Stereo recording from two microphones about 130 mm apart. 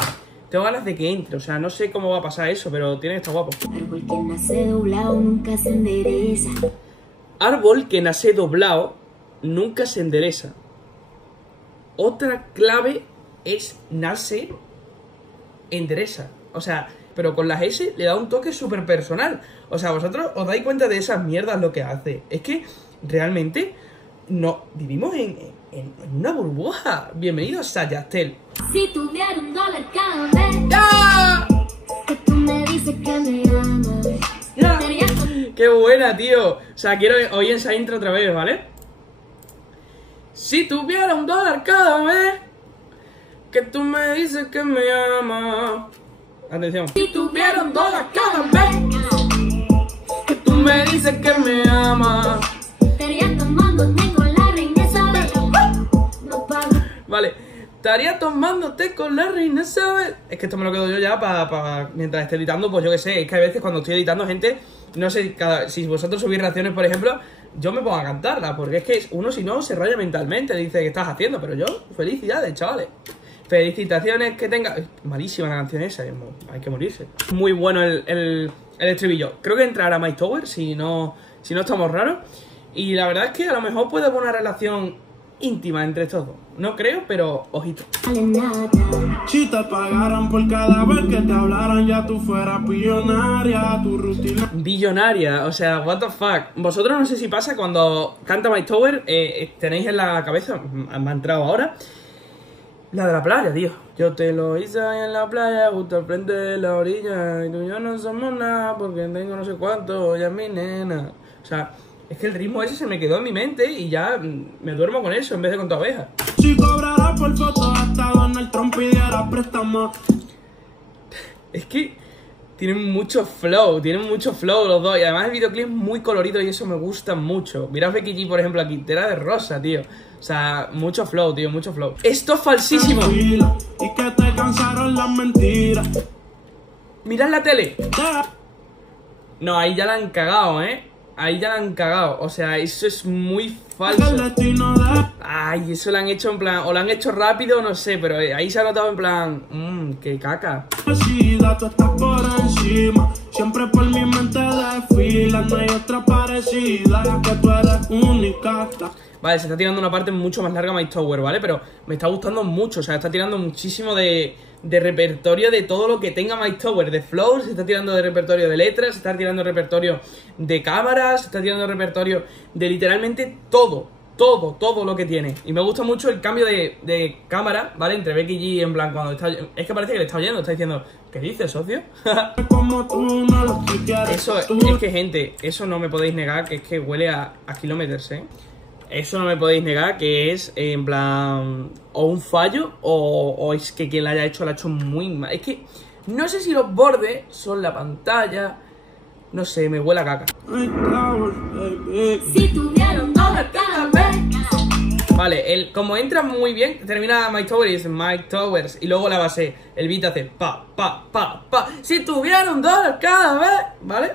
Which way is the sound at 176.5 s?
60° right (ahead or behind).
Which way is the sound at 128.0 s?
55° right (ahead or behind).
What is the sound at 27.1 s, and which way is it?
A woman's voice, 45° right (ahead or behind).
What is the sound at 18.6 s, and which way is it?
Music, centre (ahead or behind).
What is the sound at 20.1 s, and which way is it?
Music, centre (ahead or behind).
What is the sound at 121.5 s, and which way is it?
A man's voice, 60° right (ahead or behind).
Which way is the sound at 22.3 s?
60° right (ahead or behind).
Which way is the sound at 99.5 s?
Centre (ahead or behind).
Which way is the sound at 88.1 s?
5° right (ahead or behind).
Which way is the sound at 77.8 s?
55° right (ahead or behind).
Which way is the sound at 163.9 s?
55° right (ahead or behind).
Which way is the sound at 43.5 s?
5° left (ahead or behind).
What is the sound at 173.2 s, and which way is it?
A man's voice, 55° right (ahead or behind).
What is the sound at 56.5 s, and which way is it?
Typing, 5° right (ahead or behind).